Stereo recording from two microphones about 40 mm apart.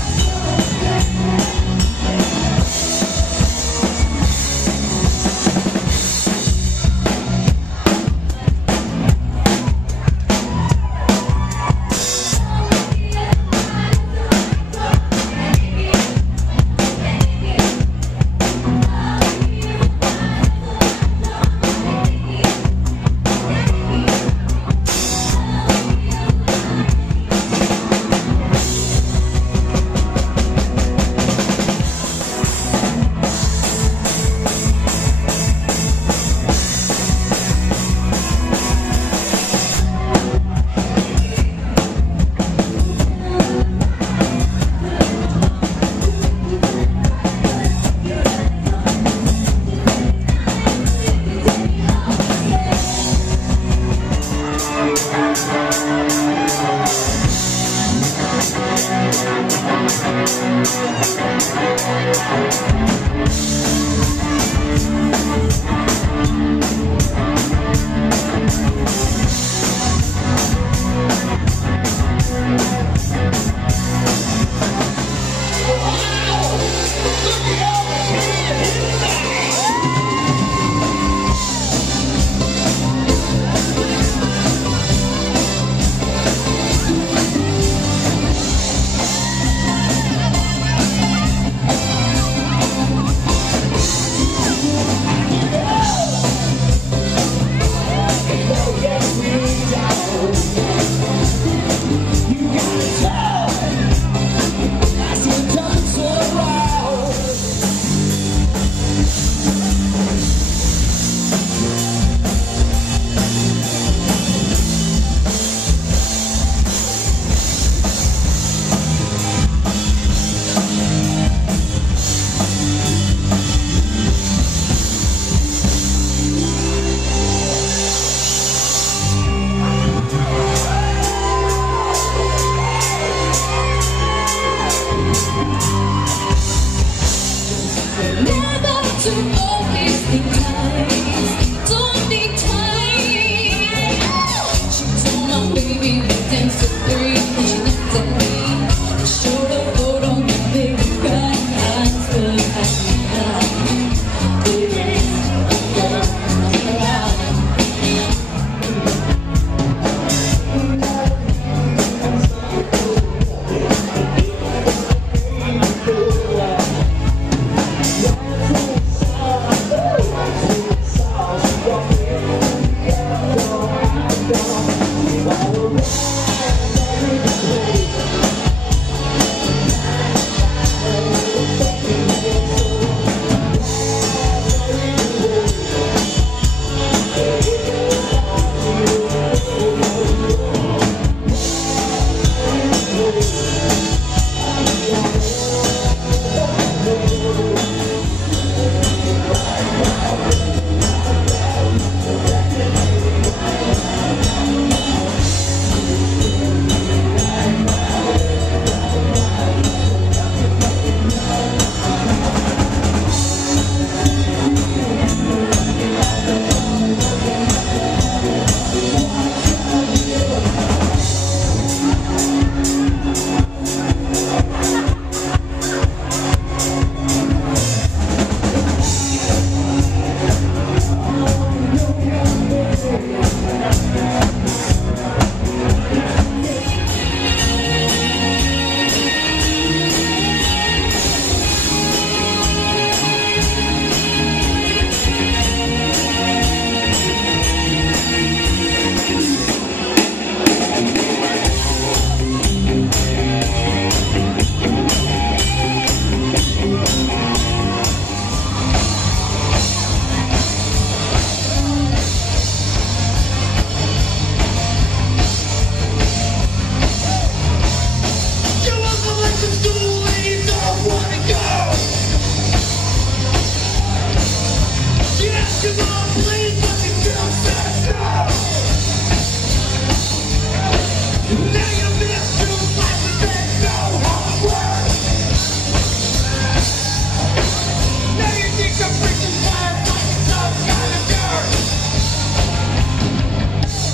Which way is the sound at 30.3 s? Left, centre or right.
Left.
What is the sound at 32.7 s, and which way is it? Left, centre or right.
Drum kit, left.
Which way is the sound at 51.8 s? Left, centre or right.
Left.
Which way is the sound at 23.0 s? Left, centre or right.
Left.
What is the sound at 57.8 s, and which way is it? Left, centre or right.
Music, left.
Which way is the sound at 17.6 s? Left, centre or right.
Left.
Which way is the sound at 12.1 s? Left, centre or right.
Centre.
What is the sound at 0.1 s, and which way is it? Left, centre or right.
Music, left.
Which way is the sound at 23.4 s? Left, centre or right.
Right.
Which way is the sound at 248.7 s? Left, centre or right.
Left.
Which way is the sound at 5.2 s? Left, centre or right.
Left.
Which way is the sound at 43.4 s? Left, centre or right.
Left.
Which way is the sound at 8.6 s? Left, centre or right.
Left.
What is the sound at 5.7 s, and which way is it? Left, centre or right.
Drum kit, left.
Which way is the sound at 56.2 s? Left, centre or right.
Centre.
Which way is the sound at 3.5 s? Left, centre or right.
Left.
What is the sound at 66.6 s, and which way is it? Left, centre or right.
Music, left.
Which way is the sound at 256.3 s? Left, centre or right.
Left.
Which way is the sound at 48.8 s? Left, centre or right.
Left.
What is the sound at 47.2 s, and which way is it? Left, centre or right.
Music, left.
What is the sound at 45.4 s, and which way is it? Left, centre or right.
Music, left.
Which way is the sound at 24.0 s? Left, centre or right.
Left.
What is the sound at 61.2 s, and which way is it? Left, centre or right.
Music, centre.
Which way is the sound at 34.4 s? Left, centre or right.
Left.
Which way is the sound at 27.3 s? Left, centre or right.
Centre.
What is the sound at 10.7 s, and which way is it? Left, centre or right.
Music, centre.